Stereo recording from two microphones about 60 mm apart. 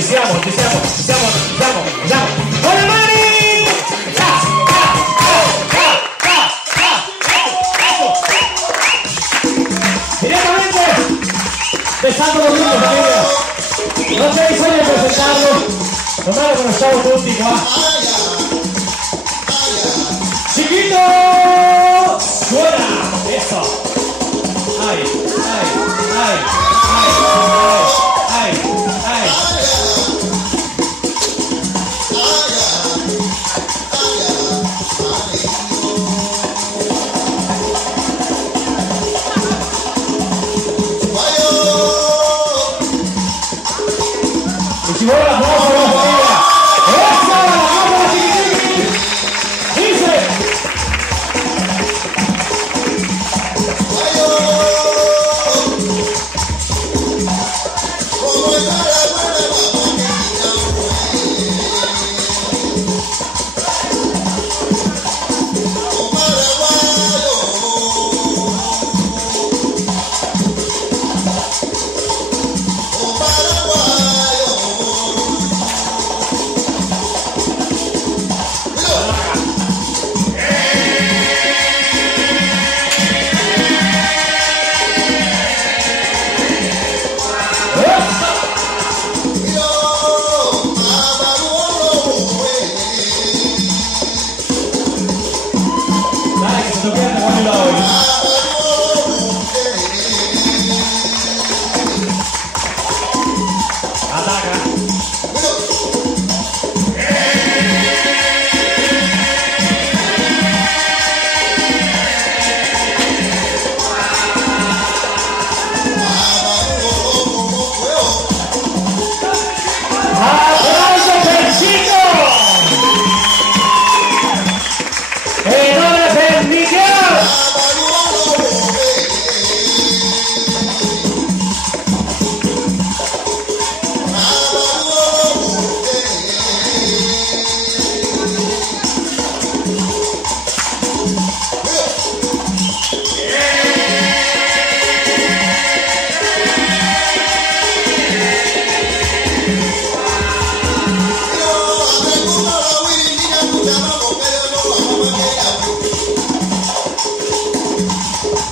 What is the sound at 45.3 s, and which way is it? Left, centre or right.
Music, centre.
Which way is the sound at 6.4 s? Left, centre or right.
Centre.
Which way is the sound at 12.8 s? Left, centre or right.
Centre.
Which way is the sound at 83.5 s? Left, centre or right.
Right.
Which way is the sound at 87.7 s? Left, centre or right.
Right.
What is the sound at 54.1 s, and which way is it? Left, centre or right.
Music, centre.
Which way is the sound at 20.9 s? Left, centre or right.
Right.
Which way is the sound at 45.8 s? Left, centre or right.
Centre.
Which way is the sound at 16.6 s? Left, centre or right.
Right.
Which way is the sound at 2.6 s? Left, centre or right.
Right.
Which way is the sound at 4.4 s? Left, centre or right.
Centre.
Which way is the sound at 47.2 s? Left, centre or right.
Centre.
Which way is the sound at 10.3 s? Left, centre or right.
Centre.